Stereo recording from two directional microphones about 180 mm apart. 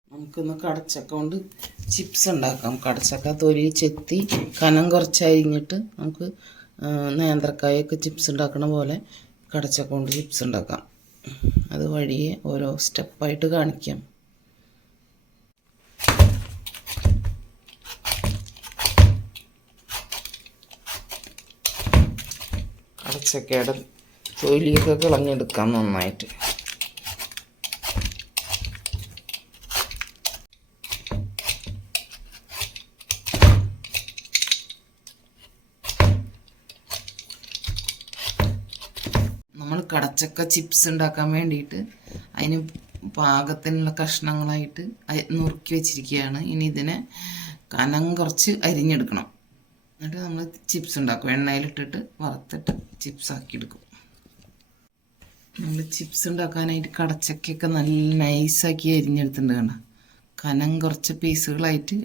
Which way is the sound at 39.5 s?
75° right (ahead or behind).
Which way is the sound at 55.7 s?
75° right (ahead or behind).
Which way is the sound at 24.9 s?
Centre (ahead or behind).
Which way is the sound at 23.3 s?
Centre (ahead or behind).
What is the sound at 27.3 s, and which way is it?
Typing, 10° left (ahead or behind).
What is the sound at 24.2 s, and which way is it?
Cutlery, 5° left (ahead or behind).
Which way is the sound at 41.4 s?
80° right.